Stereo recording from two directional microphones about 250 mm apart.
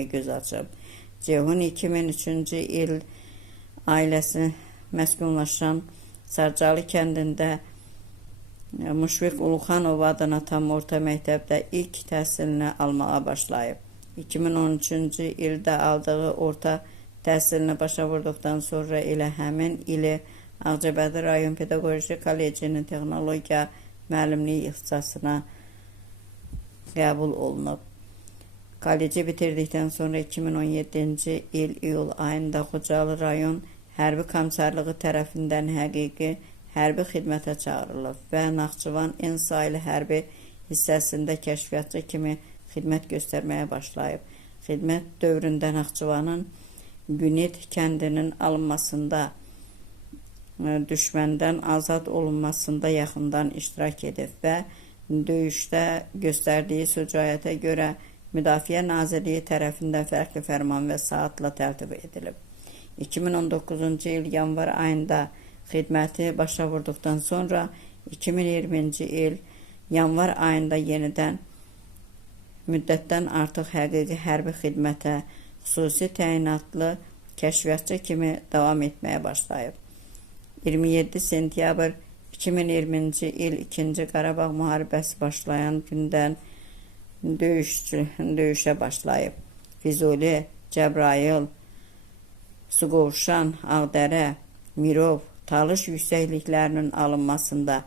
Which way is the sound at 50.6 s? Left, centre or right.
Right.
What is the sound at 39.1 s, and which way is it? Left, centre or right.
Speech, right.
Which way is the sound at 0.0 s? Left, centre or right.
Right.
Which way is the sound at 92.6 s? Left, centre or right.
Right.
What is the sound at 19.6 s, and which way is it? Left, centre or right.
Speech, right.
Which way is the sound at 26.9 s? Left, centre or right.
Right.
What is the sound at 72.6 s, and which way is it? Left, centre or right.
Speech, right.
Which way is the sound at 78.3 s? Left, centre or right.
Right.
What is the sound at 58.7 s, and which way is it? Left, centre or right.
Speech, right.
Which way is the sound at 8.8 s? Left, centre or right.
Right.